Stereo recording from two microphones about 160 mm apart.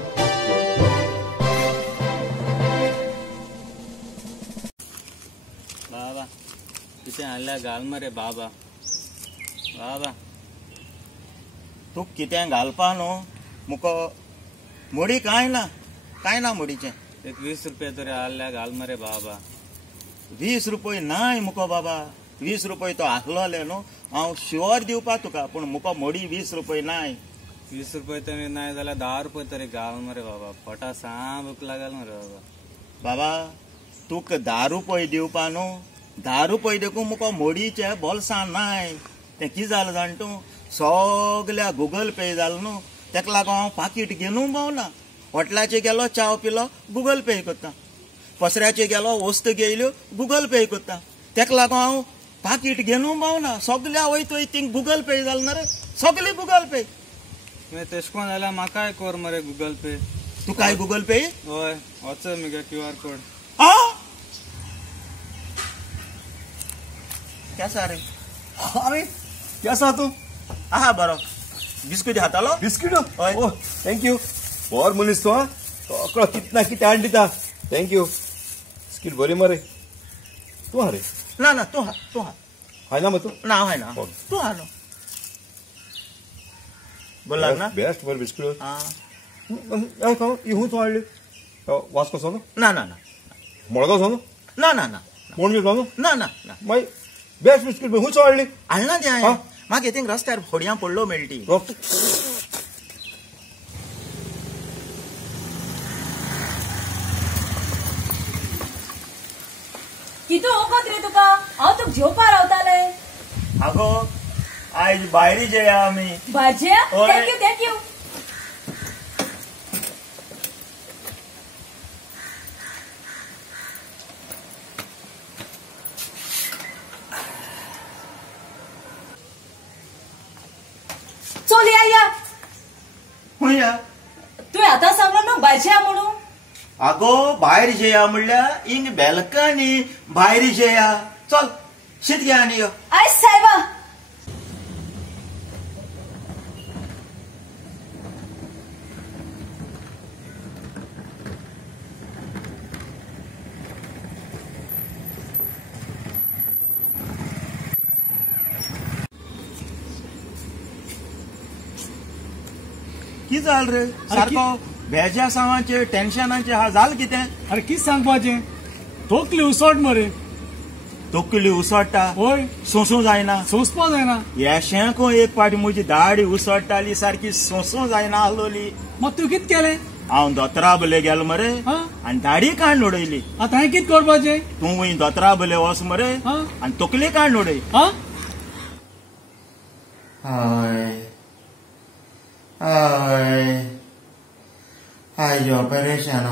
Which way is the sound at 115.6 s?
10° right (ahead or behind).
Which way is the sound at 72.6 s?
15° left (ahead or behind).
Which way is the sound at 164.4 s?
15° left (ahead or behind).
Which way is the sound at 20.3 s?
Centre (ahead or behind).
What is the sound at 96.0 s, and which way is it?
Speech, 10° left (ahead or behind).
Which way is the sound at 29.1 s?
Centre (ahead or behind).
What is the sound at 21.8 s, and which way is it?
A man's voice, centre (ahead or behind).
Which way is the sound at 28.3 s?
5° left (ahead or behind).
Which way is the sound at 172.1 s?
Centre (ahead or behind).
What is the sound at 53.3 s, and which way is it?
A man's voice, 5° right (ahead or behind).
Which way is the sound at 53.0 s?
5° left (ahead or behind).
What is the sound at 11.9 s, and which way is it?
A man's voice, 5° left (ahead or behind).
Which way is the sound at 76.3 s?
5° left (ahead or behind).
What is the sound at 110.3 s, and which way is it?
A woman's voice, 10° right (ahead or behind).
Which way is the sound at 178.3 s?
Centre (ahead or behind).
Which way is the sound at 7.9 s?
5° left (ahead or behind).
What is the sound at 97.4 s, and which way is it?
A man's voice, 25° left (ahead or behind).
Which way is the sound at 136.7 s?
10° left (ahead or behind).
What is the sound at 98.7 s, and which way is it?
Speech, 10° left (ahead or behind).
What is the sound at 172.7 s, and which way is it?
A man's voice, 15° left (ahead or behind).